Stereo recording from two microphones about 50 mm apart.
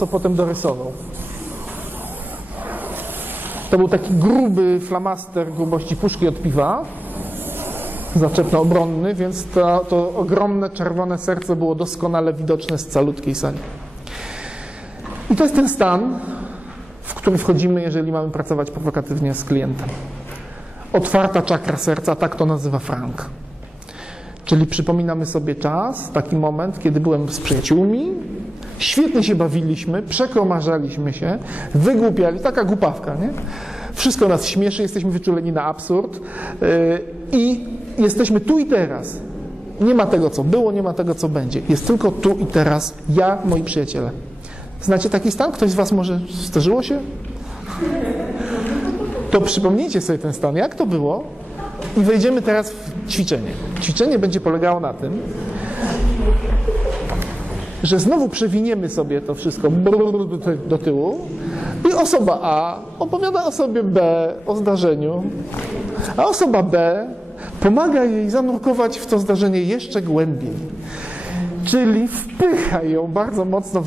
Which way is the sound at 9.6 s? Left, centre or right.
Right.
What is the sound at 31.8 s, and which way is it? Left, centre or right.
A woman's voice, centre.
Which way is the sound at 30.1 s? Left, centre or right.
Right.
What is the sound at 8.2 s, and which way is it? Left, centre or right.
A man's voice, right.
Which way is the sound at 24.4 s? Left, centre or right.
Right.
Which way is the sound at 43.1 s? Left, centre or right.
Right.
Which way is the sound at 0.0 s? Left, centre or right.
Right.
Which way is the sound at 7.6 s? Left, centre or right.
Right.